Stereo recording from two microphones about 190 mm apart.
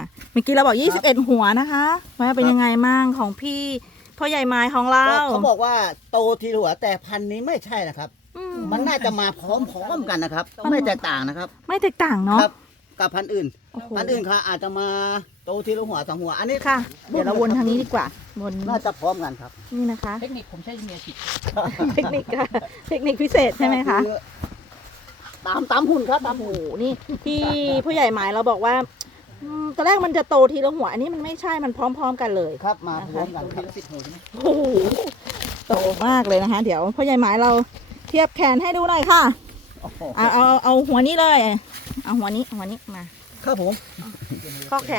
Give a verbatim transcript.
เมื่อกี้เราบอกยี่สิบเอ็ดหัวนะคะว่าเป็นยังไงมั่งของพี่พ่อใหญ่ไม้ของเราเขาบอกว่าโตทีหัวแต่พันนี้ไม่ใช่นะครับมันน่าจะมาพร้อมๆกันนะครับไม่แตกต่างนะครับไม่แตกต่างเนาะกับพันอื่นพันอื่นค่ะอาจจะมาโตทีละหัวสองหัวอันนี้ค่ะเดี๋ยวเราวนทางนี้ดีกว่าวนน่าจะพร้อมกันครับนี่นะคะเทคนิคผมใช้เมียฉีดเทคนิคค่ะเทคนิคพิเศษใช่ไหมคะตามตามหุ่นครับตามหูนี่ที่ผู้ใหญ่หมายเราบอกว่าตอนแรกมันจะโตทีละหัวอันนี้มันไม่ใช่มันพร้อมๆกันเลยครับมาพร้อมกันครับสิบหัวโอ้โหโตมากเลยนะคะเดี๋ยวผู้ใหญ่หมายเราเทียบแขนให้ดูหน่อยค่ะเอาเอาเอาหัวนี้เลยเอาหัวนี้หัวนี้มาครับผมข้อแข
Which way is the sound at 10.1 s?
10° left (ahead or behind).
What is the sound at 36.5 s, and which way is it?
Speech, 25° right (ahead or behind).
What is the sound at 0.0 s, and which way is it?
Speech, 10° left (ahead or behind).